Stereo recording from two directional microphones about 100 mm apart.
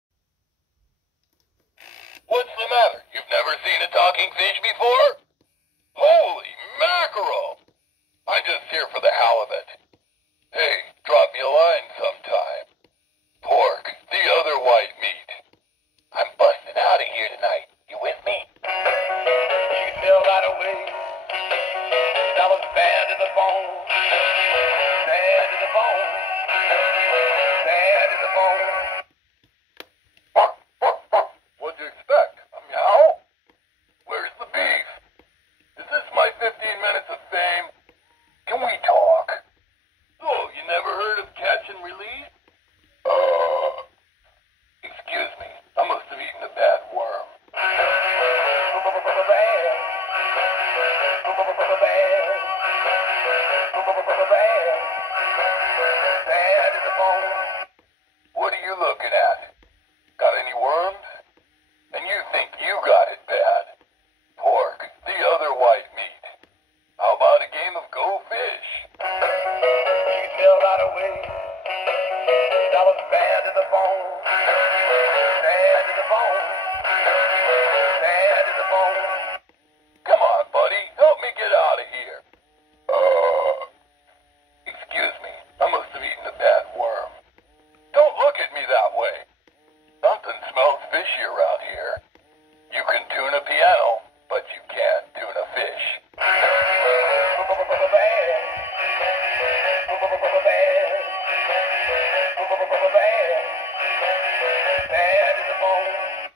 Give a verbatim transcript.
What's the matter? You've never seen a talking fish before? Holy mackerel! I'm just here for the halibut. Hey, drop me a line sometime. Pork, the other white meat. I'm busting out of here tonight. You with me? You can tell right away. That was bad to the bone. Bad to the bone. Bad to the bone. What'd you expect? A meow? Where's the beef? Is this my fifteen minutes of fame? Can we talk? Oh, you never heard of catch and release? Uh, excuse me. I must have eaten a bad worm. What are you looking at? Got any worms? And you think you got it bad? Pork, the other white meat. How about a game of Go Fish? You tell right away. That was bad to the bone. Bad to the bone. Bad to the bone. Come on, buddy. Help me get out of here. Uh, excuse me. I must have eaten a bad worm. Don't look at me that way. Something smells fishy around here. You can tune a piano, but you can't tune a fish. Bad to the bone.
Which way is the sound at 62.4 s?
35° left (ahead or behind).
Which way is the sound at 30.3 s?
30° right (ahead or behind).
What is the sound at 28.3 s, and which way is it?
Music, 30° right (ahead or behind).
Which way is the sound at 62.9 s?
30° left (ahead or behind).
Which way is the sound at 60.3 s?
35° left (ahead or behind).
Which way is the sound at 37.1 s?
30° right (ahead or behind).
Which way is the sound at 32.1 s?
30° right (ahead or behind).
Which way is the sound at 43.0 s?
20° right (ahead or behind).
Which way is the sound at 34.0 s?
35° right (ahead or behind).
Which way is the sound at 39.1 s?
30° right (ahead or behind).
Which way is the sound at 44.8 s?
20° right (ahead or behind).